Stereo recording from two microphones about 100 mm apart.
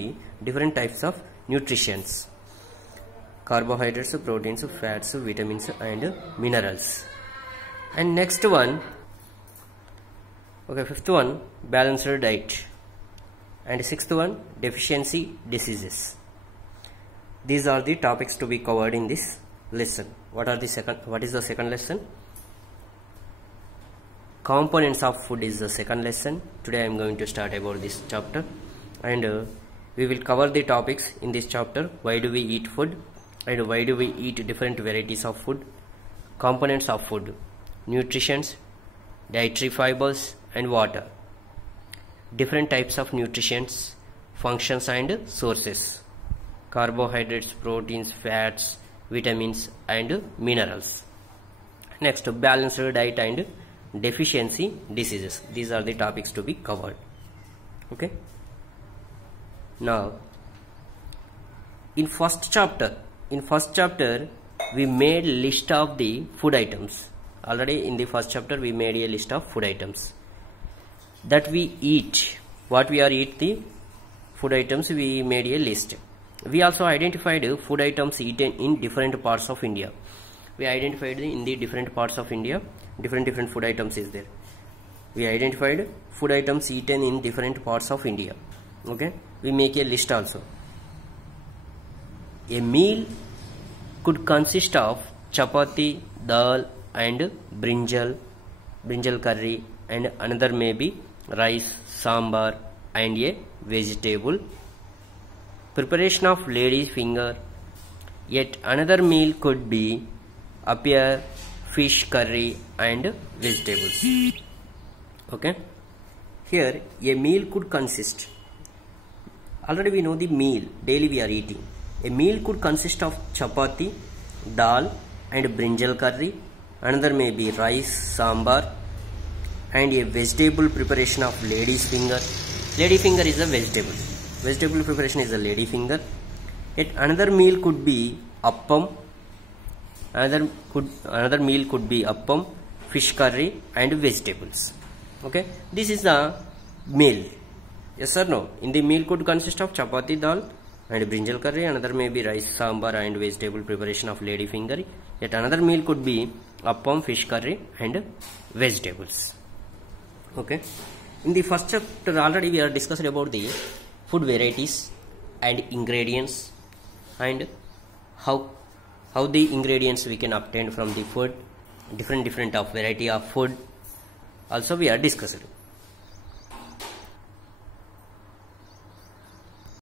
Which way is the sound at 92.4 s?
25° right (ahead or behind).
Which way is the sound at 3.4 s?
25° right (ahead or behind).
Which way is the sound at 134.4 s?
30° right (ahead or behind).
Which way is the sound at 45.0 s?
10° right (ahead or behind).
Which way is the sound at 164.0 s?
50° right (ahead or behind).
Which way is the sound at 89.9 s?
25° right (ahead or behind).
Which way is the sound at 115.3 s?
20° right (ahead or behind).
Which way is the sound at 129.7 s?
30° right (ahead or behind).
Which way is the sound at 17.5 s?
25° right (ahead or behind).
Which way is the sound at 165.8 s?
Centre (ahead or behind).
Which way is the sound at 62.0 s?
20° right (ahead or behind).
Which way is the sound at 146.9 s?
25° right (ahead or behind).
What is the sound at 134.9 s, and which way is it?
Speech, 30° right (ahead or behind).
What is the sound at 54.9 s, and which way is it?
Speech, centre (ahead or behind).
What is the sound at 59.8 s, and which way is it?
Speech, 15° right (ahead or behind).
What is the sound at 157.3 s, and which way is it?
A man's voice, 20° right (ahead or behind).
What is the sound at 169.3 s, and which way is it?
Speech, 25° right (ahead or behind).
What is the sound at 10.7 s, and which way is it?
Speech, 20° right (ahead or behind).